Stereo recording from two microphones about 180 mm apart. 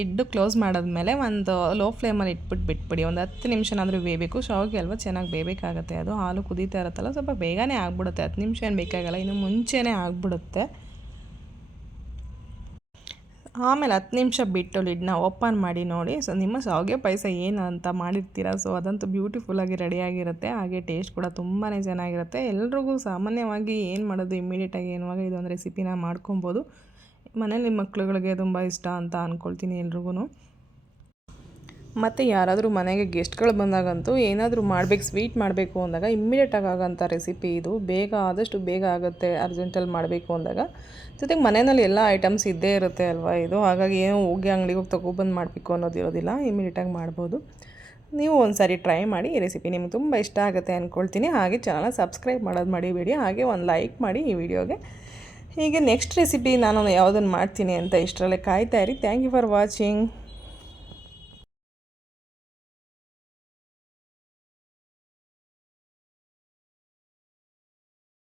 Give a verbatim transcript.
Lid close ಮಾಡಿದ್ಮೇಲೆ ಒಂದು low ಫ್ಲೇಮಲ್ಲಿ ಇಟ್ಬಿಟ್ಟು ಬಿಟ್ಬಿಡಿ. ಒಂದು ಹತ್ತು ನಿಮಿಷನಾದರೂ ಬೇಯಬೇಕು. ಶಾವಿಗೆ ಅಲ್ವಾ ಚೆನ್ನಾಗಿ ಬೇಯಬೇಕಾಗತ್ತೆ. ಅದು ಹಾಲು ಕುದೀತಾ ಇರುತ್ತಲ್ಲ, ಸ್ವಲ್ಪ ಬೇಗನೆ ಆಗಿಬಿಡುತ್ತೆ. ಹತ್ತು ನಿಮಿಷ ಏನು ಬೇಕಾಗಲ್ಲ, ಇನ್ನು ಮುಂಚೆನೇ ಆಗಿಬಿಡುತ್ತೆ. ಆಮೇಲೆ ಹತ್ತು ನಿಮಿಷ ಬಿಟ್ಟು ಲಿಡ್ನ ಓಪನ್ ಮಾಡಿ ನೋಡಿ. ಸೊ ನಿಮ್ಮ ಶಾವಿಗೆ ಪಾಯಸ ಏನು ಅಂತ ಮಾಡಿರ್ತೀರ, ಸೊ ಅದಂತೂ ಬ್ಯೂಟಿಫುಲ್ಲಾಗಿ ರೆಡಿಯಾಗಿರುತ್ತೆ. ಹಾಗೆ ಟೇಸ್ಟ್ ಕೂಡ ತುಂಬಾ ಚೆನ್ನಾಗಿರುತ್ತೆ. ಎಲ್ರಿಗೂ ಸಾಮಾನ್ಯವಾಗಿ ಏನು ಮಾಡೋದು, ಇಮ್ಮಿಡಿಯೇಟಾಗಿ ಏನುವಾಗ ಇದೊಂದು ರೆಸಿಪಿನ ಮಾಡ್ಕೊಬೋದು. ಮನೇಲಿ ಮಕ್ಳುಗಳಿಗೆ ತುಂಬ ಇಷ್ಟ ಅಂತ ಅಂದ್ಕೊಳ್ತೀನಿ ಎಲ್ರಿಗೂ. ಮತ್ತು ಯಾರಾದರೂ ಮನೆಗೆ ಗೆಸ್ಟ್ಗಳು ಬಂದಾಗಂತೂ ಏನಾದರೂ ಮಾಡಬೇಕು, ಸ್ವೀಟ್ ಮಾಡಬೇಕು ಅಂದಾಗ ಇಮ್ಮಿಡಿಯೇಟಾಗಿ ಆಗೋಂಥ ರೆಸಿಪಿ ಇದು. ಬೇಗ ಆದಷ್ಟು ಬೇಗ ಆಗುತ್ತೆ ಅರ್ಜೆಂಟಲ್ಲಿ ಮಾಡಬೇಕು ಅಂದಾಗ. ಜೊತೆಗೆ ಮನೆಯಲ್ಲಿ ಎಲ್ಲ ಐಟಮ್ಸ್ ಇದ್ದೇ ಇರುತ್ತೆ ಅಲ್ವಾ ಇದು. ಹಾಗಾಗಿ ಏನೋ ಹೋಗಿ ಅಂಗಡಿಗೆ ಹೋಗಿ ತೊಗೊಬಂದು ಮಾಡಬೇಕು ಅನ್ನೋದಿರೋದಿಲ್ಲ, ಇಮ್ಮಿಡಿಯೇಟಾಗಿ ಮಾಡ್ಬೋದು. ನೀವು ಒಂದು ಸಾರಿ ಟ್ರೈ ಮಾಡಿ. ಈ ರೆಸಿಪಿ ನಿಮ್ಗೆ ತುಂಬ ಇಷ್ಟ ಆಗುತ್ತೆ ಅಂದ್ಕೊಳ್ತೀನಿ. ಹಾಗೆ ಚಾನಲ್ ಸಬ್ಸ್ಕ್ರೈಬ್ ಮಾಡೋದು ಮಡಿಬೇಡಿ. ಹಾಗೆ ಒಂದು ಲೈಕ್ ಮಾಡಿ ಈ ವಿಡಿಯೋಗೆ. ಹೀಗೆ ನೆಕ್ಸ್ಟ್ ರೆಸಿಪಿ ನಾನು ಯಾವುದನ್ನು ಮಾಡ್ತೀನಿ ಅಂತ ಇಷ್ಟರಲ್ಲೇ ಕಾಯ್ತಾ ಇರಿ. Thank you for watching.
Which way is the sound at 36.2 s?
5° left (ahead or behind).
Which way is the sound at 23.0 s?
5° right (ahead or behind).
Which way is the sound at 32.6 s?
20° left (ahead or behind).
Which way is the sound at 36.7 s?
25° left (ahead or behind).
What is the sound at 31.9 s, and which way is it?
Speech, 10° right (ahead or behind).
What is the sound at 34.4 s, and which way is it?
A woman's voice, 10° left (ahead or behind).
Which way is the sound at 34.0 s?
20° left (ahead or behind).